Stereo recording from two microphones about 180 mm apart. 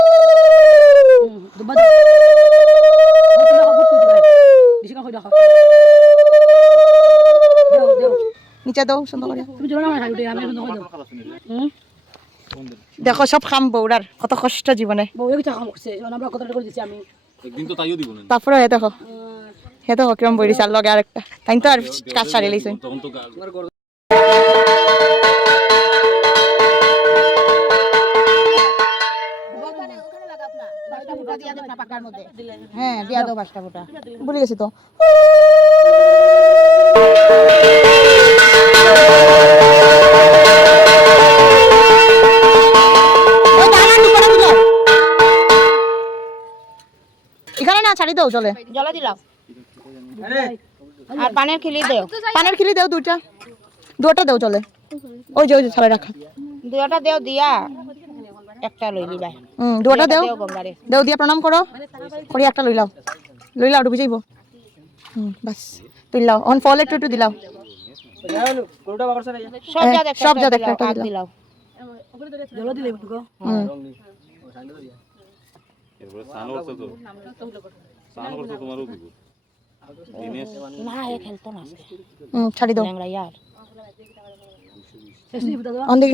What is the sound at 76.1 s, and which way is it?
Speech, 5° left (ahead or behind).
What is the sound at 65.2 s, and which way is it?
Speech, 10° left (ahead or behind).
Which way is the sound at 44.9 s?
20° right (ahead or behind).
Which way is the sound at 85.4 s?
10° left (ahead or behind).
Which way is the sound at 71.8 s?
20° right (ahead or behind).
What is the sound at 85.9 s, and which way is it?
A man's voice, 30° left (ahead or behind).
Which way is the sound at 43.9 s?
15° right (ahead or behind).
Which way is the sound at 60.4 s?
5° right (ahead or behind).